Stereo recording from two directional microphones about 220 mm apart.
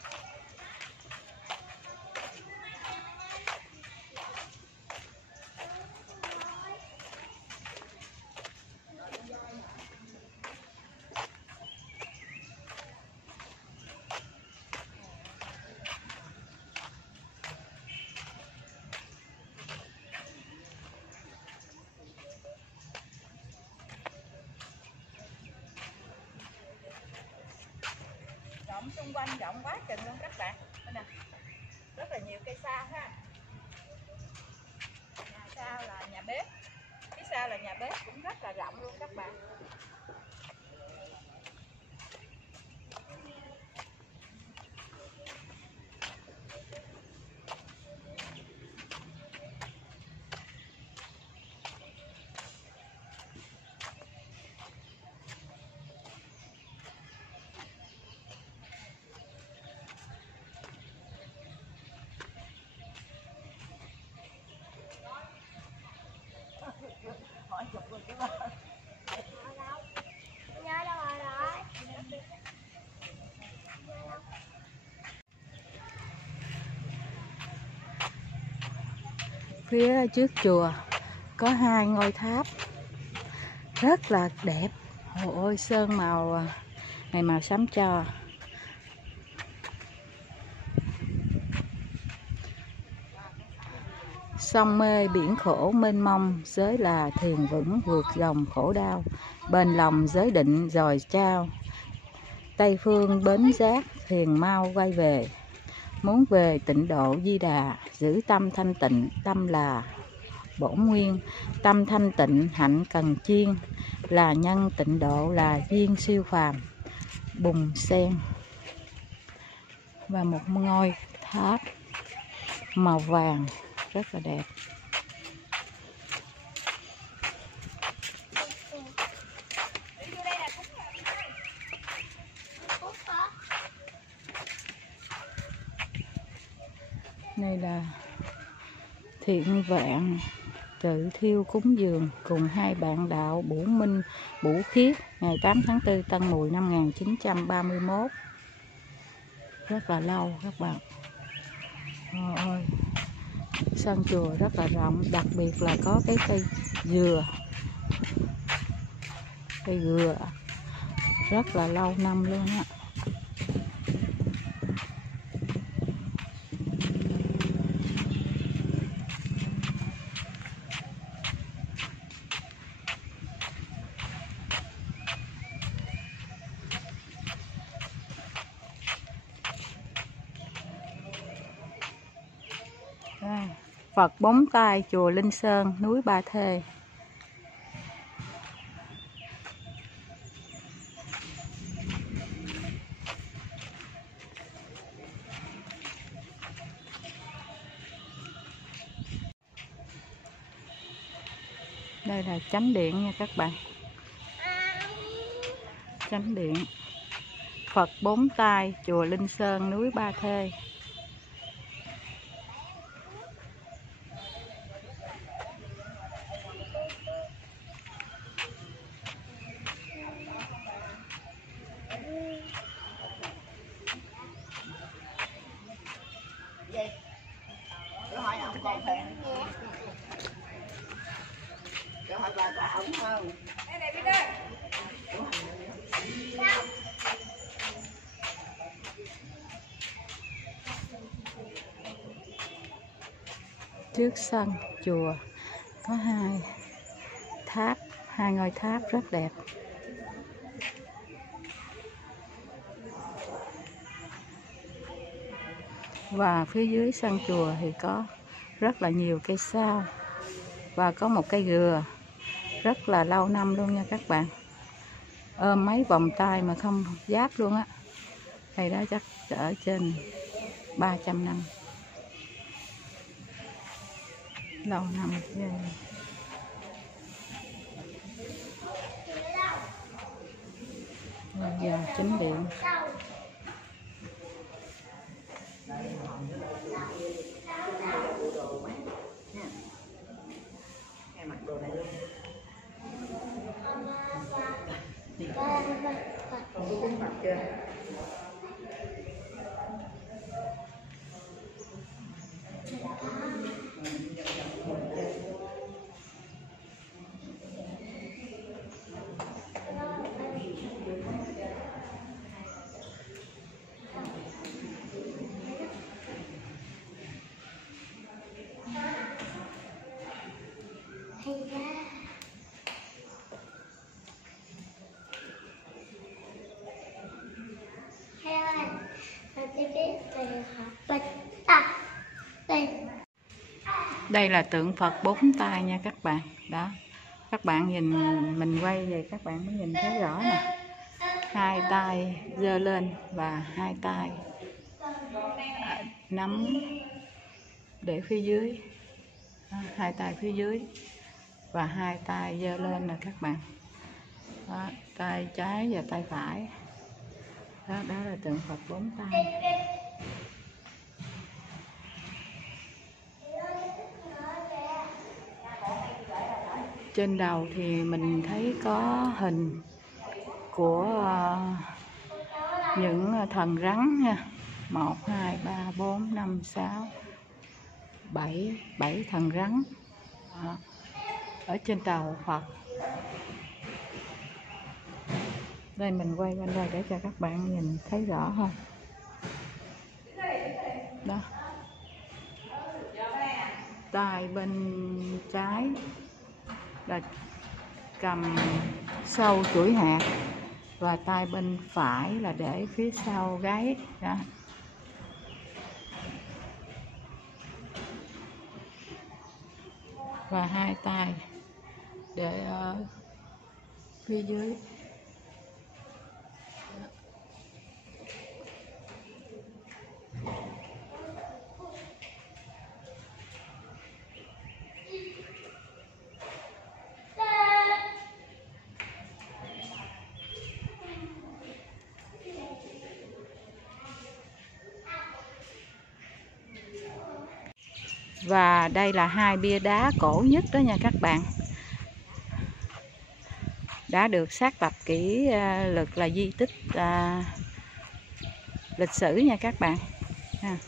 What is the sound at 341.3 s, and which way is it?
A child's voice, centre (ahead or behind).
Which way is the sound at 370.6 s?
10° right (ahead or behind).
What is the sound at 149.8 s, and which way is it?
Speech, 20° left (ahead or behind).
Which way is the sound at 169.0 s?
5° right (ahead or behind).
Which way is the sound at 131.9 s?
5° right (ahead or behind).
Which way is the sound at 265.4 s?
15° left (ahead or behind).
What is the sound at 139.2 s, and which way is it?
Speech, 25° left (ahead or behind).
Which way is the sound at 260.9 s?
15° left (ahead or behind).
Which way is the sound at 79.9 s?
15° left (ahead or behind).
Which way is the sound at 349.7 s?
Centre (ahead or behind).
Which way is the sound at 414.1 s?
15° left (ahead or behind).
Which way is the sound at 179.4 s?
5° right (ahead or behind).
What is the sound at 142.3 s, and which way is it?
Speech, 20° left (ahead or behind).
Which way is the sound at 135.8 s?
5° right (ahead or behind).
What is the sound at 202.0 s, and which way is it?
Speech, 10° left (ahead or behind).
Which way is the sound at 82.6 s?
5° right (ahead or behind).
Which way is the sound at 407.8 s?
30° right (ahead or behind).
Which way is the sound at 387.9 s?
15° left (ahead or behind).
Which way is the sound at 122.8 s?
20° left (ahead or behind).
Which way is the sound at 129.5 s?
45° right (ahead or behind).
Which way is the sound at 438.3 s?
Centre (ahead or behind).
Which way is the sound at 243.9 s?
15° left (ahead or behind).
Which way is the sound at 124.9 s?
10° right (ahead or behind).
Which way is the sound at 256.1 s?
10° left (ahead or behind).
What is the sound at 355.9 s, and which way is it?
A woman's voice, 5° right (ahead or behind).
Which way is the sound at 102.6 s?
15° left (ahead or behind).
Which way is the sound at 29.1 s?
10° left (ahead or behind).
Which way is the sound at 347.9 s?
5° right (ahead or behind).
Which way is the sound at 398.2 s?
20° right (ahead or behind).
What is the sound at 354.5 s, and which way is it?
A woman's voice, centre (ahead or behind).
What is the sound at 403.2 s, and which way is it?
A woman's voice, 5° left (ahead or behind).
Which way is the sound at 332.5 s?
20° left (ahead or behind).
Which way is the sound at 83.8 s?
5° right (ahead or behind).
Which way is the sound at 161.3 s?
20° left (ahead or behind).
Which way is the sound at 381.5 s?
5° left (ahead or behind).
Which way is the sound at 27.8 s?
Centre (ahead or behind).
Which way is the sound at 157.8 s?
Centre (ahead or behind).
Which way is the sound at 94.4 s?
15° left (ahead or behind).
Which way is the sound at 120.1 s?
25° left (ahead or behind).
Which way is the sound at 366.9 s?
5° left (ahead or behind).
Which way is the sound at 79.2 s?
5° right (ahead or behind).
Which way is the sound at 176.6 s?
5° right (ahead or behind).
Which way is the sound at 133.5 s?
10° right (ahead or behind).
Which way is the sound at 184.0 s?
10° left (ahead or behind).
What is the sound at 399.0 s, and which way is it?
A woman's voice, 10° left (ahead or behind).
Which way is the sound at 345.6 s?
Centre (ahead or behind).